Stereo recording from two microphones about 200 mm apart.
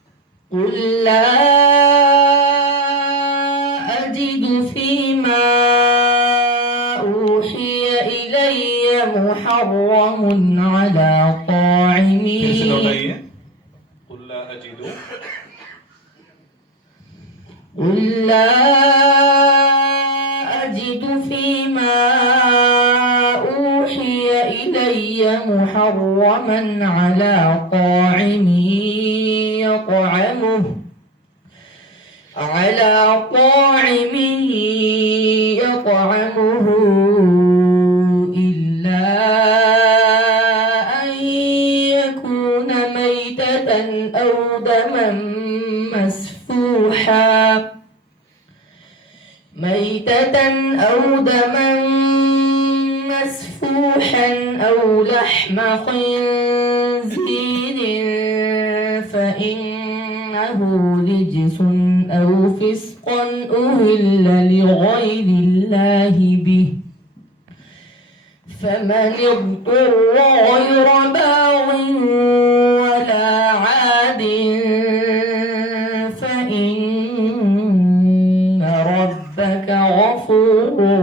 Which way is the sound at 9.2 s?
25° left (ahead or behind).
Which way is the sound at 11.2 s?
25° left (ahead or behind).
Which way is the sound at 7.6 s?
25° left (ahead or behind).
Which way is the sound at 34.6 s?
25° left (ahead or behind).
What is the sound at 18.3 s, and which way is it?
Singing, 75° left (ahead or behind).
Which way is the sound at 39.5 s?
75° left (ahead or behind).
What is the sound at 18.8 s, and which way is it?
Music, 75° left (ahead or behind).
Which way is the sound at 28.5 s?
25° left (ahead or behind).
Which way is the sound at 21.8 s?
25° left (ahead or behind).